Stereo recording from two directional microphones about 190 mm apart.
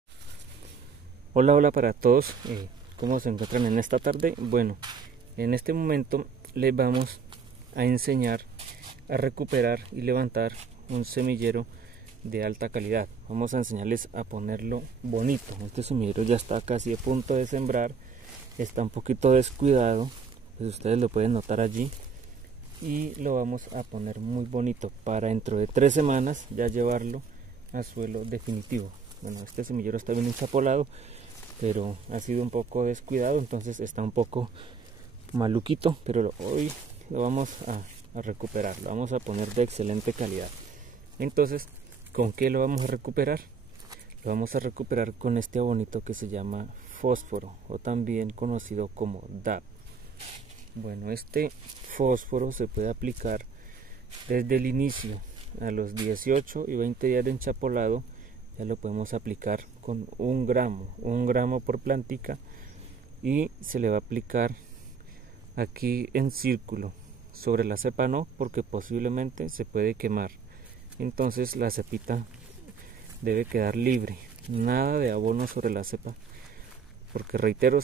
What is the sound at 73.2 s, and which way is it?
Speech, 50° right (ahead or behind).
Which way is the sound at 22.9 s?
45° right (ahead or behind).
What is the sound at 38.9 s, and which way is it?
Speech, 40° right (ahead or behind).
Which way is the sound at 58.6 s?
40° right (ahead or behind).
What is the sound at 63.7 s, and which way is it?
Speech, 45° right (ahead or behind).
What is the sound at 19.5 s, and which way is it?
Speech, 35° right (ahead or behind).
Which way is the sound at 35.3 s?
25° right (ahead or behind).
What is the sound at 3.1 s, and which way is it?
Speech, 45° right (ahead or behind).